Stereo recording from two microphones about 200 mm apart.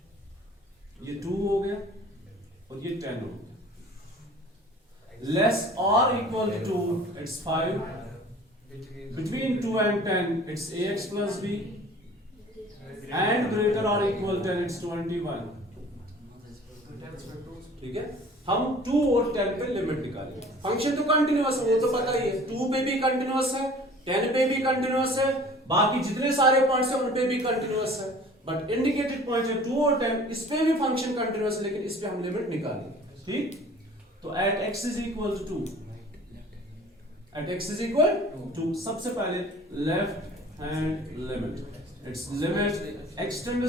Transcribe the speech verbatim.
ये टू हो गया और ये टेन हो गया, लेस और equal to it's five, between two and ten it's ax plus b, and greater और equal tan it's twenty one. ठीक है, हम टू और टेन पे लिमिट निकालेंगे। फंक्शन तो कंटिन्यूअस है, वो तो पता ही है, टू पे भी कंटिन्यूअस है, टेन पे भी कंटिन्यूअस है, बाकी जितने सारे पॉइंट्स हैं उन पे भी कंटिन्यूअस है, बट इंडिकेटेड पॉइंट है टू और टेन, इस पे भी फंक्शन कंटिन्यूअस है, लेकिन इस पे हम लिमिट निकालेंगे। ठीक, तो eight x is equal to to, eight x is equal to, सबसे पहले left hand limit, it's limit extend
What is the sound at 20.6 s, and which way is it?
A man's voice, 30° right (ahead or behind).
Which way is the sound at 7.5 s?
20° right (ahead or behind).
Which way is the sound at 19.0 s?
15° right (ahead or behind).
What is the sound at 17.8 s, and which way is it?
A man's voice, 30° right (ahead or behind).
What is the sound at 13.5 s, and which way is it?
Speech, 15° right (ahead or behind).